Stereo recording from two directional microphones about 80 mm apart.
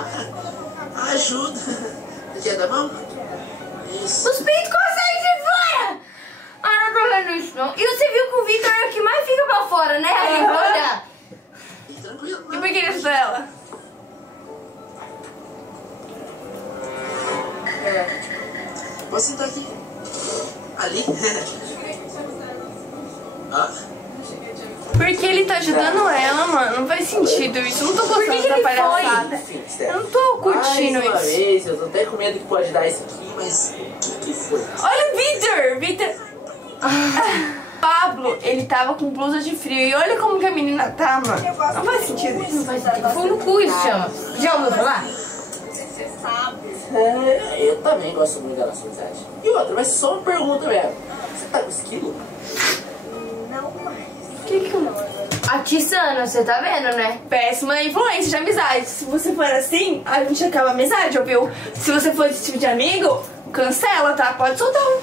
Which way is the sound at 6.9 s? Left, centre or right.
Left.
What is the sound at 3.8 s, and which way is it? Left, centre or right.
A woman's voice, left.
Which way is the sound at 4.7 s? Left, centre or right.
Left.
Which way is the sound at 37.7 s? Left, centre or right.
Centre.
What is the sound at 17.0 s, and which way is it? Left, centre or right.
Music, left.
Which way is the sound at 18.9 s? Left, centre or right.
Left.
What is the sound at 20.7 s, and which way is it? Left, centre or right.
A woman's voice, left.